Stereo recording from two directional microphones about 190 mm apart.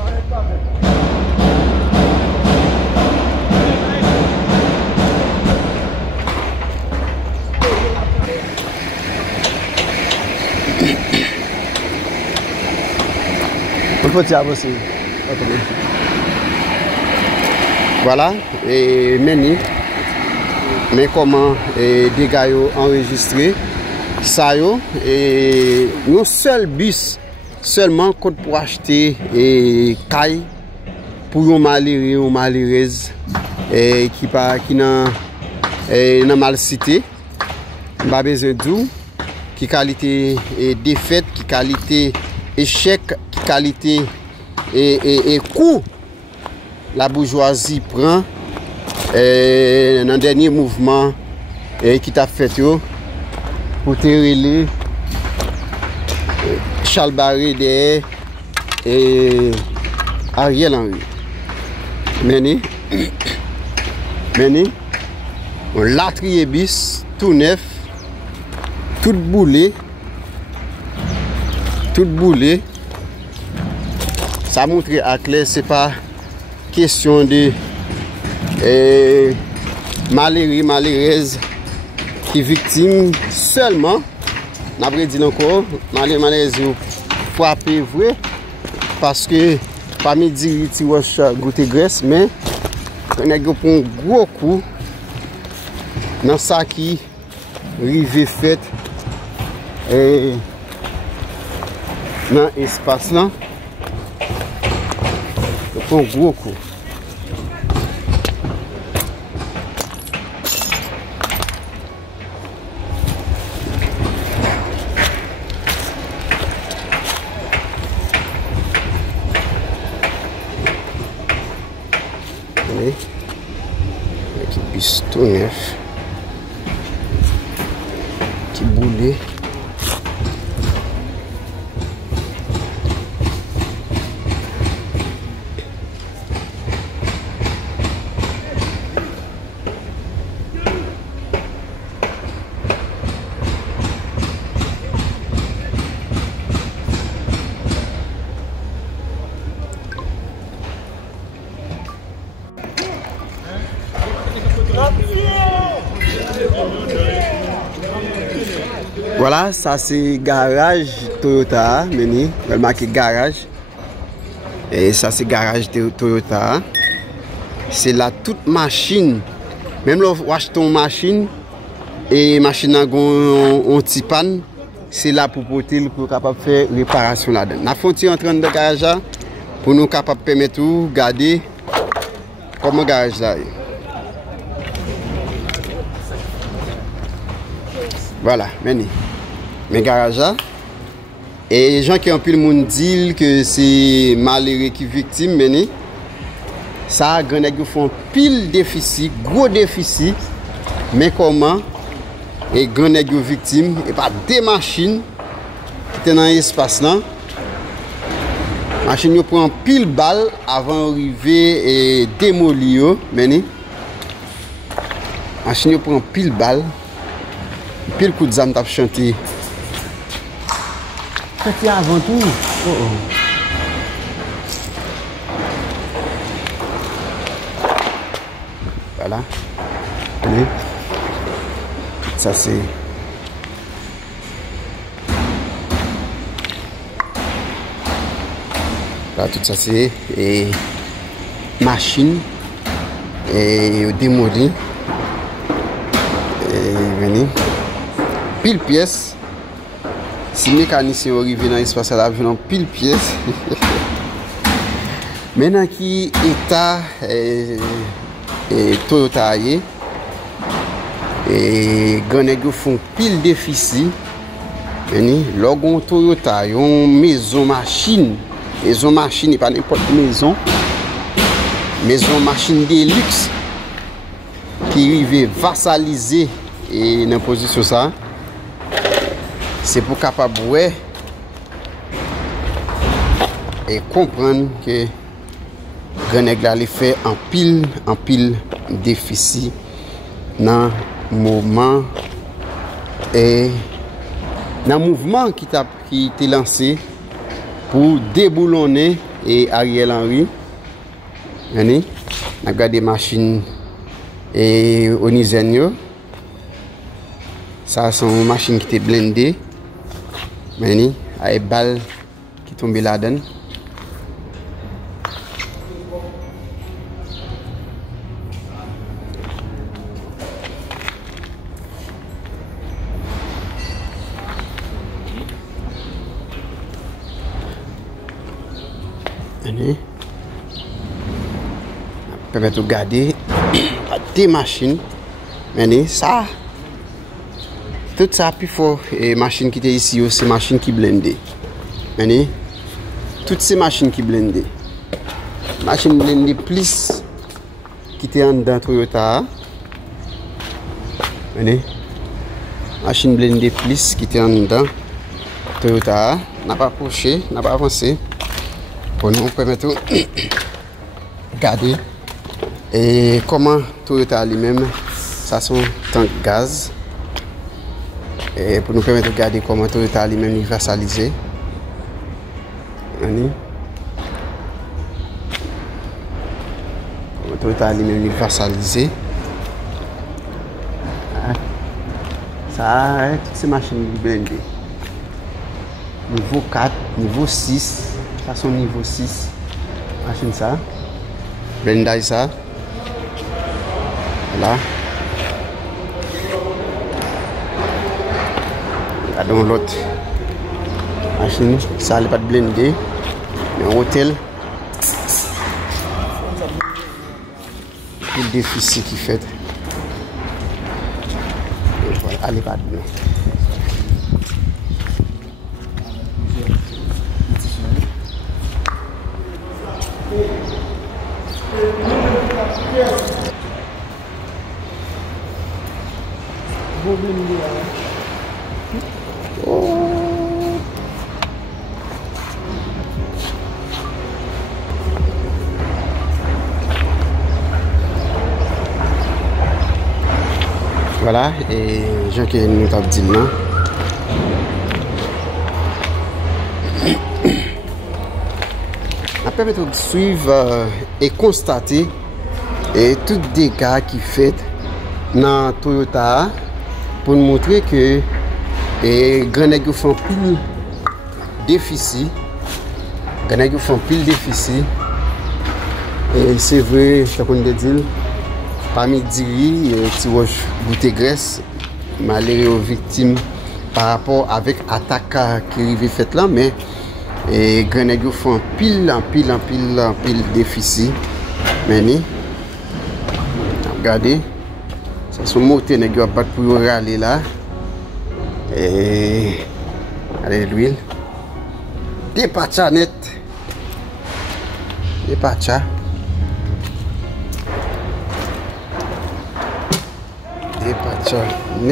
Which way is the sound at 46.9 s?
Centre (ahead or behind).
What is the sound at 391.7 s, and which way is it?
Speech, 5° right (ahead or behind).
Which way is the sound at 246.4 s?
Centre (ahead or behind).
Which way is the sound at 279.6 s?
Centre (ahead or behind).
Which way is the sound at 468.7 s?
5° left (ahead or behind).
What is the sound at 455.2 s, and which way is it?
Speech, 5° left (ahead or behind).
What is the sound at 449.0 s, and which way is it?
Speech, 10° right (ahead or behind).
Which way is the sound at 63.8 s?
50° right (ahead or behind).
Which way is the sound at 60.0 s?
15° left (ahead or behind).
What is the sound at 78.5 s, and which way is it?
Speech, 5° left (ahead or behind).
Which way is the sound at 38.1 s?
10° left (ahead or behind).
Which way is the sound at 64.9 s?
55° right (ahead or behind).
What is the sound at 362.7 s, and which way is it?
Speech, centre (ahead or behind).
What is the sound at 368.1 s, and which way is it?
Speech, centre (ahead or behind).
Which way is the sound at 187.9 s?
Centre (ahead or behind).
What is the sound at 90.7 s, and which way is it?
Speech, 10° right (ahead or behind).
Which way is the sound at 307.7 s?
5° right (ahead or behind).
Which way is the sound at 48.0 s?
5° left (ahead or behind).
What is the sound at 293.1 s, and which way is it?
Speech, 5° left (ahead or behind).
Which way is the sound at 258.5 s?
5° left (ahead or behind).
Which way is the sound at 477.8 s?
Centre (ahead or behind).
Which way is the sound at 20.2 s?
55° right (ahead or behind).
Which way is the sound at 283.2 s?
5° right (ahead or behind).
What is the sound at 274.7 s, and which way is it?
Speech, 5° right (ahead or behind).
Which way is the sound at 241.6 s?
Centre (ahead or behind).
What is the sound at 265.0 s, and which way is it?
Speech, centre (ahead or behind).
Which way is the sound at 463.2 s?
5° left (ahead or behind).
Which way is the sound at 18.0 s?
Centre (ahead or behind).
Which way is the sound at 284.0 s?
Centre (ahead or behind).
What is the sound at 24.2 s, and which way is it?
Speech, 5° left (ahead or behind).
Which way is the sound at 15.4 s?
55° right (ahead or behind).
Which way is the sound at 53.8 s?
5° right (ahead or behind).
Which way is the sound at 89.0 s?
Centre (ahead or behind).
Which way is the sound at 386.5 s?
10° right (ahead or behind).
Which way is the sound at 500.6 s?
Centre (ahead or behind).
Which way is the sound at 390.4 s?
10° right (ahead or behind).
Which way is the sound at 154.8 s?
30° left (ahead or behind).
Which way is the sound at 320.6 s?
10° left (ahead or behind).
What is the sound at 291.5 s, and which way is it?
Speech, 5° right (ahead or behind).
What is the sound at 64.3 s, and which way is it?
Speech, 55° right (ahead or behind).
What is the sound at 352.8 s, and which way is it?
Speech, centre (ahead or behind).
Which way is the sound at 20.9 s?
5° left (ahead or behind).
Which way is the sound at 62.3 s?
5° right (ahead or behind).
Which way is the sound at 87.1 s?
30° right (ahead or behind).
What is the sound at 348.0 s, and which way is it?
Speech, 15° right (ahead or behind).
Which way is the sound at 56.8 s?
5° left (ahead or behind).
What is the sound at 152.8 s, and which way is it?
Music, 60° right (ahead or behind).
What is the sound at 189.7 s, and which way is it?
Speech, 5° left (ahead or behind).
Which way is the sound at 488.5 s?
5° right (ahead or behind).